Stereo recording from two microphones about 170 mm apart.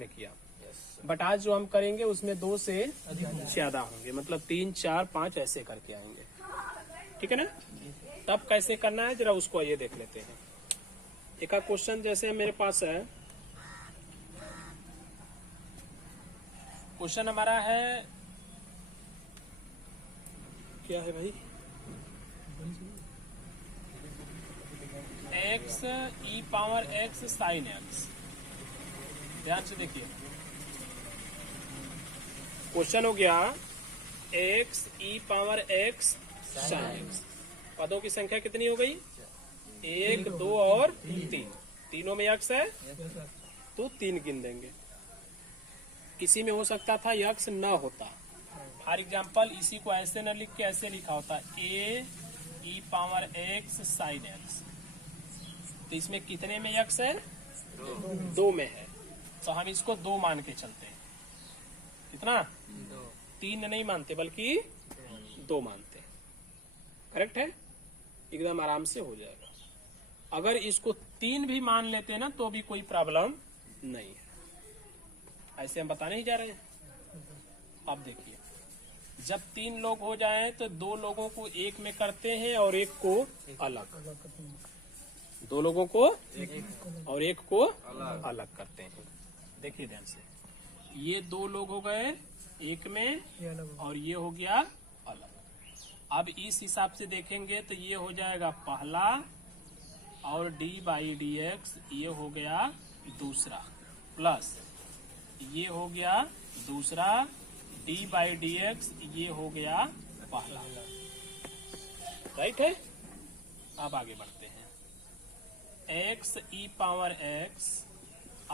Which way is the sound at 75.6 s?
35° right (ahead or behind).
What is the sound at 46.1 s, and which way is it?
Speech, 50° right (ahead or behind).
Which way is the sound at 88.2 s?
15° left (ahead or behind).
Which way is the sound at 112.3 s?
50° right (ahead or behind).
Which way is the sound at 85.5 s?
30° left (ahead or behind).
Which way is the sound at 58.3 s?
50° right (ahead or behind).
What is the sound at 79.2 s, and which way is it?
Speech, 35° right (ahead or behind).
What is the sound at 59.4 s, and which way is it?
Speech, 35° right (ahead or behind).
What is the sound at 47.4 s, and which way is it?
Speech, 50° right (ahead or behind).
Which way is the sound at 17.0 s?
30° right (ahead or behind).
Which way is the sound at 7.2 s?
45° right (ahead or behind).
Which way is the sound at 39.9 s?
40° right (ahead or behind).